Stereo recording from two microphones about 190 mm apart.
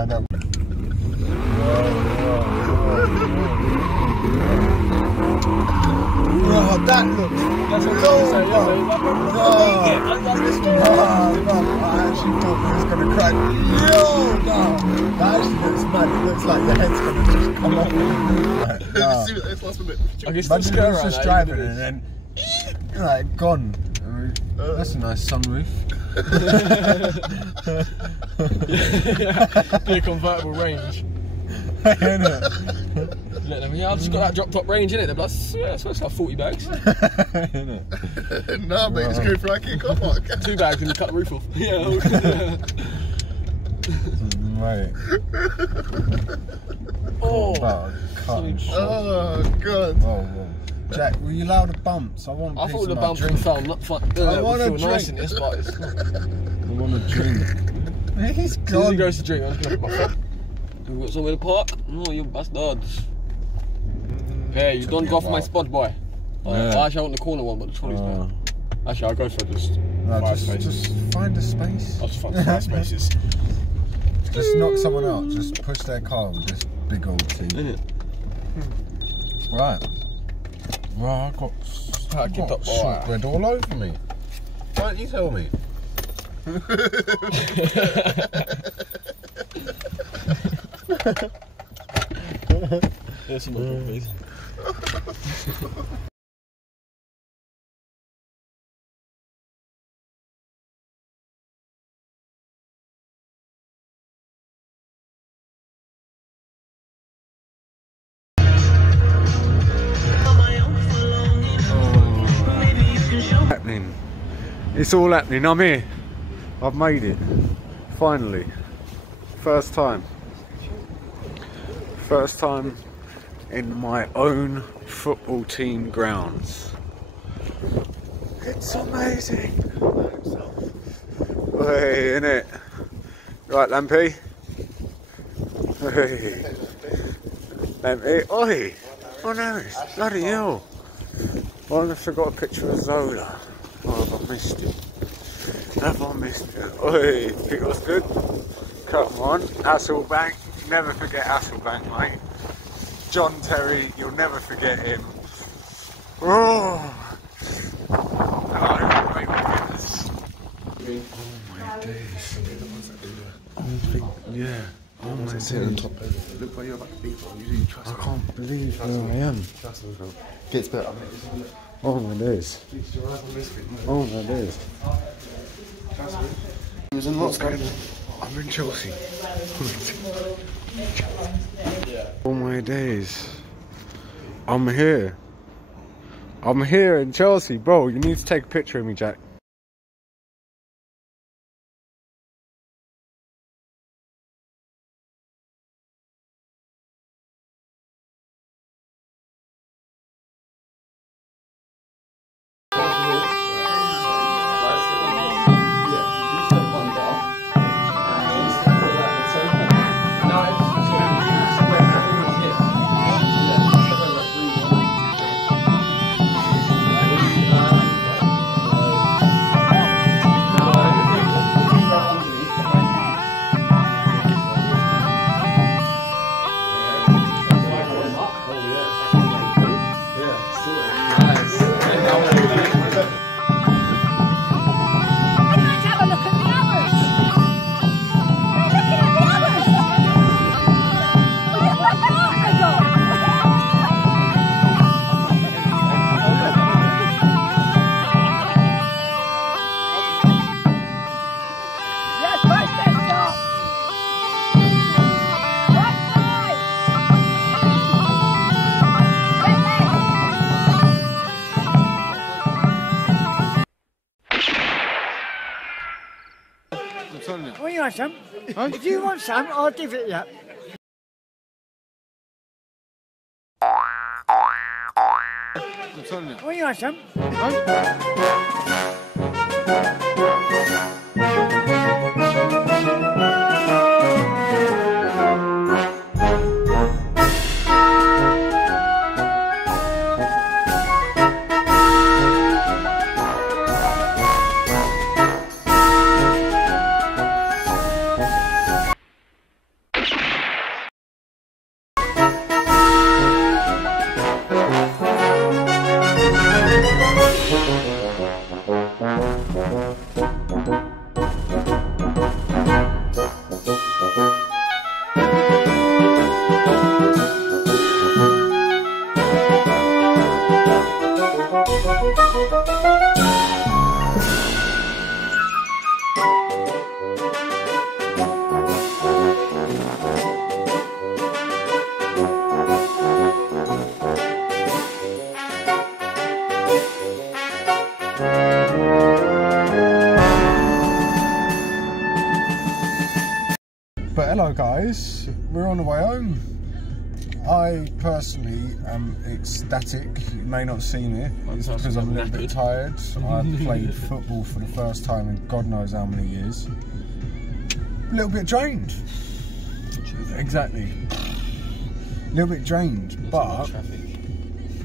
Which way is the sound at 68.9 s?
30° left (ahead or behind).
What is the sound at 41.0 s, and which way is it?
Speech, 40° left (ahead or behind).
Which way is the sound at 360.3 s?
15° right (ahead or behind).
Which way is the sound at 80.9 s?
30° right (ahead or behind).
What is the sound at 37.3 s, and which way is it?
A man's voice, 35° right (ahead or behind).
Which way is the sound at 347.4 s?
15° right (ahead or behind).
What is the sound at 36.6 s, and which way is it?
Speech, 20° right (ahead or behind).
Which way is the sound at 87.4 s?
35° left (ahead or behind).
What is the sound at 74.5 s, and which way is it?
Speech, 15° right (ahead or behind).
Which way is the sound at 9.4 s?
20° right (ahead or behind).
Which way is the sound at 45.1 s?
Centre (ahead or behind).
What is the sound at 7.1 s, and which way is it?
Speech, centre (ahead or behind).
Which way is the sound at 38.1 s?
5° right (ahead or behind).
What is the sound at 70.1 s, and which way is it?
Speech, 20° right (ahead or behind).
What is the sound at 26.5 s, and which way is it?
A man's voice, 30° right (ahead or behind).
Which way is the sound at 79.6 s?
15° right (ahead or behind).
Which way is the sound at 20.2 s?
30° left (ahead or behind).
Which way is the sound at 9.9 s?
Centre (ahead or behind).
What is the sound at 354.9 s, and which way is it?
Speech, 15° right (ahead or behind).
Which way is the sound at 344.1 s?
25° right (ahead or behind).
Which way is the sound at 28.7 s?
30° left (ahead or behind).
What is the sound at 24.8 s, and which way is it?
Speech, 15° right (ahead or behind).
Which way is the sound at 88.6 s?
Centre (ahead or behind).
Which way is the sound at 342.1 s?
Centre (ahead or behind).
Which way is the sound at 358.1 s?
15° right (ahead or behind).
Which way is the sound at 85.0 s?
25° right (ahead or behind).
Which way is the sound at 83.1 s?
30° right (ahead or behind).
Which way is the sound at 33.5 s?
30° left (ahead or behind).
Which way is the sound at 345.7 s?
20° right (ahead or behind).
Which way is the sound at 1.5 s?
Centre (ahead or behind).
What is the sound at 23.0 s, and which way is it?
Speech, 20° right (ahead or behind).